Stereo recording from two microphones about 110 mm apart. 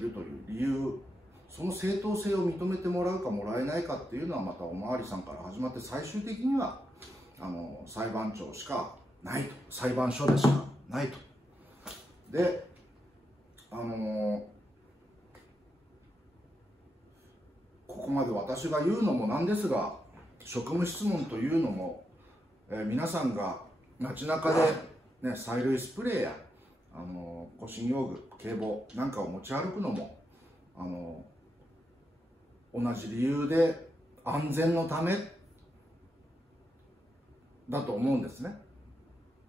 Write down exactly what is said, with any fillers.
るという理由、その正当性を認めてもらうかもらえないかっていうのはまたおまわりさんから始まって、最終的にはあの裁判長しかないと、裁判所でしかないと。で、あのここまで私が言うのもなんですが、職務質問というのも、えー、皆さんが街中で、ね、催涙スプレーやあの護身用具、警棒なんかを持ち歩くのもあの同じ理由で安全のためだと思うんですね。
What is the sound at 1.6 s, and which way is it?
Speech, 25° right (ahead or behind).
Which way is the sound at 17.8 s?
25° right (ahead or behind).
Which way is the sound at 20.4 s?
25° right (ahead or behind).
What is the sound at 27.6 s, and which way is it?
Speech, 20° right (ahead or behind).